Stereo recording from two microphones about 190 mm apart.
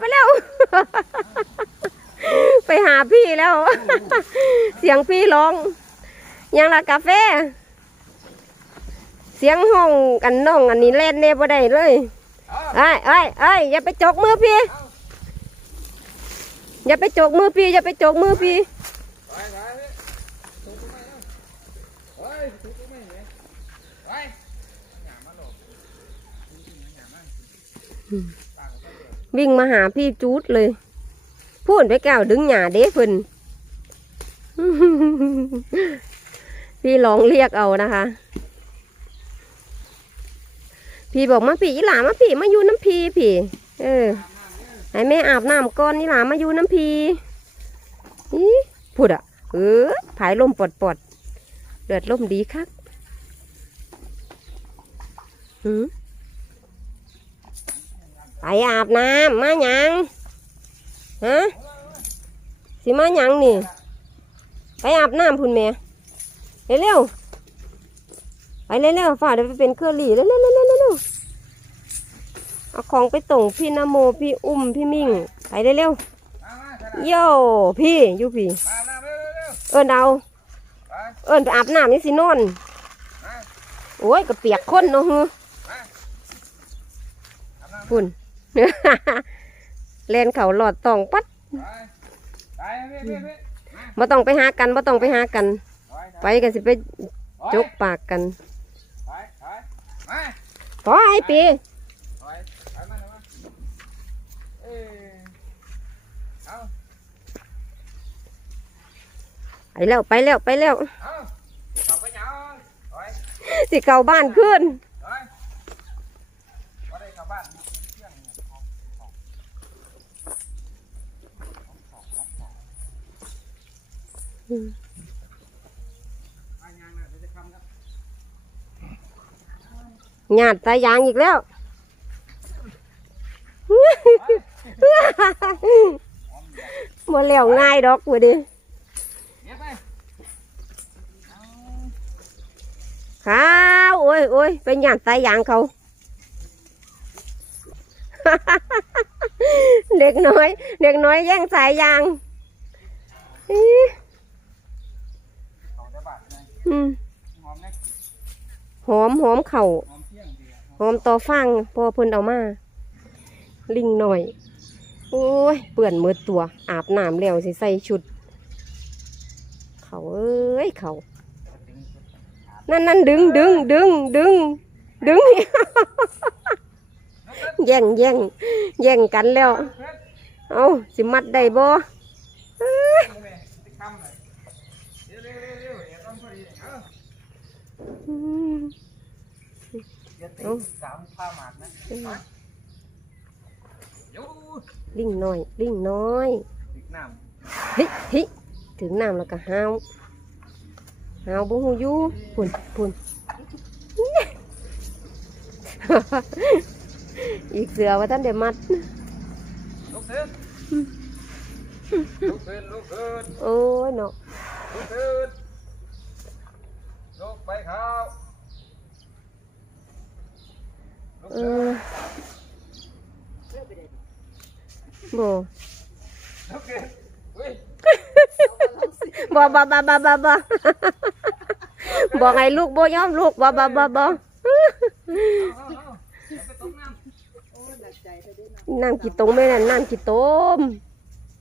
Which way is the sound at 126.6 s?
10° left (ahead or behind).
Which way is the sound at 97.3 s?
20° left (ahead or behind).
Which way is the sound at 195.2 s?
10° right (ahead or behind).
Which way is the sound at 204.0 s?
5° right (ahead or behind).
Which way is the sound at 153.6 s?
10° right (ahead or behind).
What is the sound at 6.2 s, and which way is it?
Speech, centre (ahead or behind).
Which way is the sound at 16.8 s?
10° right (ahead or behind).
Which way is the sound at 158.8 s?
Centre (ahead or behind).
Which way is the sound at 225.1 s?
5° right (ahead or behind).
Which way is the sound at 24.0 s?
50° left (ahead or behind).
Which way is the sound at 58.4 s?
5° left (ahead or behind).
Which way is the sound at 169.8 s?
5° right (ahead or behind).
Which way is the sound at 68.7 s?
10° left (ahead or behind).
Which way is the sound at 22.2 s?
55° left (ahead or behind).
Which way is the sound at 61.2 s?
Centre (ahead or behind).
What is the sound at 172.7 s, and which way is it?
A woman's voice, 10° right (ahead or behind).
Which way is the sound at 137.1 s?
20° left (ahead or behind).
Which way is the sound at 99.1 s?
20° left (ahead or behind).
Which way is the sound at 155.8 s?
20° left (ahead or behind).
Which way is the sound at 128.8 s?
65° right (ahead or behind).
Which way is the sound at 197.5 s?
10° right (ahead or behind).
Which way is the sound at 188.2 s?
10° right (ahead or behind).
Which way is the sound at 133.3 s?
5° left (ahead or behind).